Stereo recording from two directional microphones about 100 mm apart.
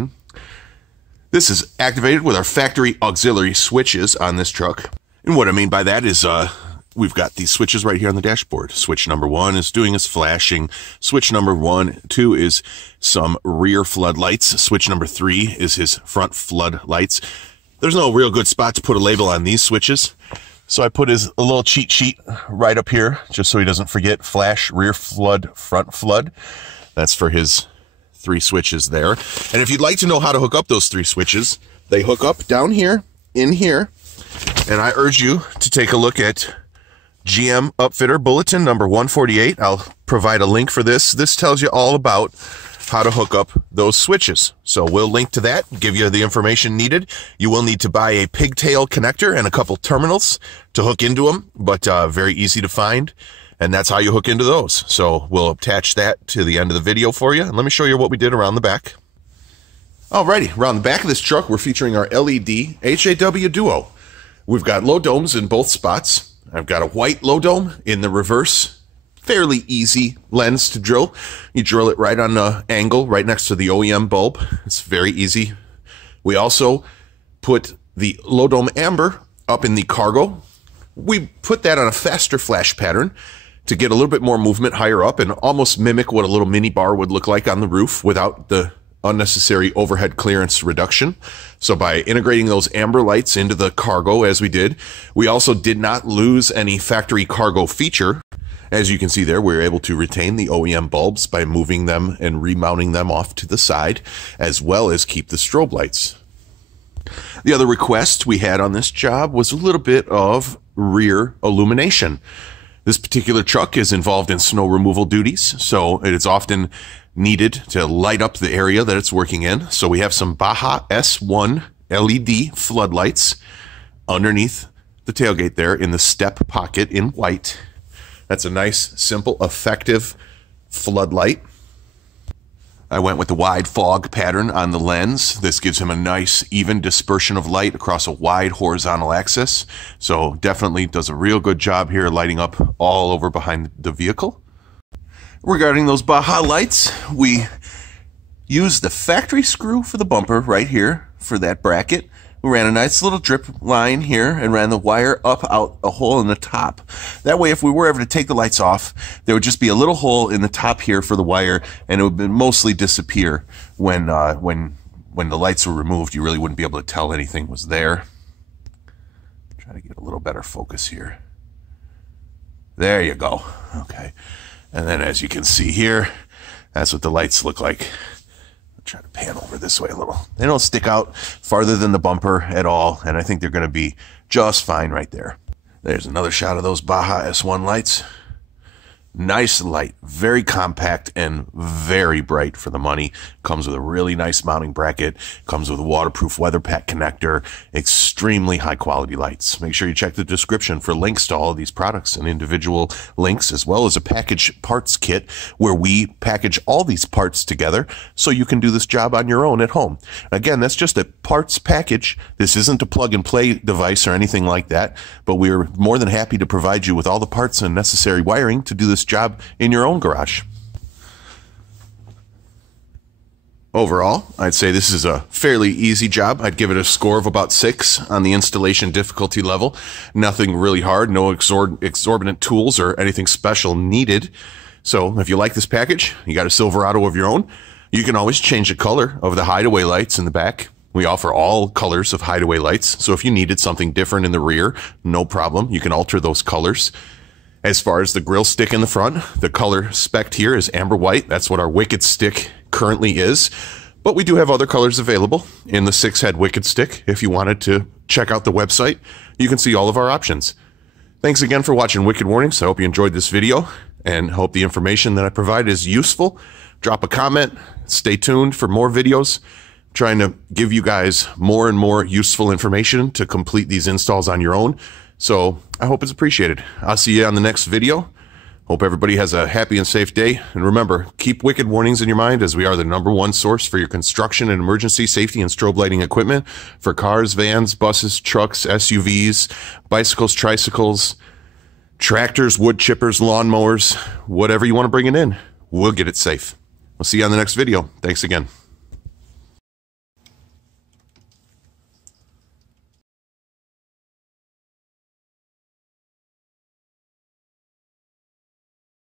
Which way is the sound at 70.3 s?
10° right (ahead or behind).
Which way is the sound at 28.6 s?
90° right.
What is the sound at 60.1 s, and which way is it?
Speech, 15° right (ahead or behind).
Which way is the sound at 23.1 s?
50° right (ahead or behind).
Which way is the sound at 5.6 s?
25° right (ahead or behind).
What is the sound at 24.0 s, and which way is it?
Speech, 55° right (ahead or behind).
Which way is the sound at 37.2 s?
45° right (ahead or behind).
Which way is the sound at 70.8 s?
30° right (ahead or behind).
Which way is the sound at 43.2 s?
50° right (ahead or behind).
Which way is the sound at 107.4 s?
10° right (ahead or behind).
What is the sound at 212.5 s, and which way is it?
Speech, 45° right (ahead or behind).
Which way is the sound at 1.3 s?
Centre (ahead or behind).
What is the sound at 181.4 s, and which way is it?
Speech, 25° right (ahead or behind).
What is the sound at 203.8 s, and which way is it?
Speech, 65° right (ahead or behind).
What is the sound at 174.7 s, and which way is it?
Speech, 20° right (ahead or behind).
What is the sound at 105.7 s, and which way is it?
Speech, 60° right (ahead or behind).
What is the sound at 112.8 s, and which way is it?
Speech, 30° right (ahead or behind).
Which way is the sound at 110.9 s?
20° right (ahead or behind).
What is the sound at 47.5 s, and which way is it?
Speech, 60° right (ahead or behind).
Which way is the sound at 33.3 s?
65° right (ahead or behind).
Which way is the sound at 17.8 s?
90° right.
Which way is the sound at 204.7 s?
25° right (ahead or behind).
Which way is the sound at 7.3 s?
90° right.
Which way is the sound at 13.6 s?
60° right (ahead or behind).